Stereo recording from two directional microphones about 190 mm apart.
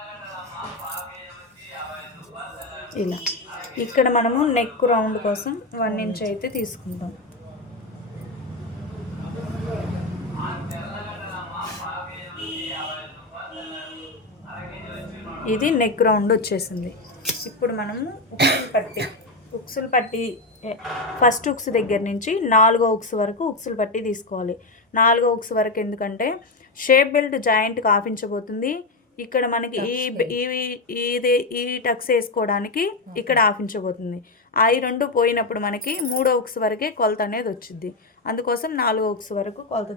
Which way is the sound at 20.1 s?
35° left (ahead or behind).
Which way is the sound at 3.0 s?
40° left (ahead or behind).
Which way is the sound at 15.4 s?
45° left (ahead or behind).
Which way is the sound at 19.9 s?
45° left (ahead or behind).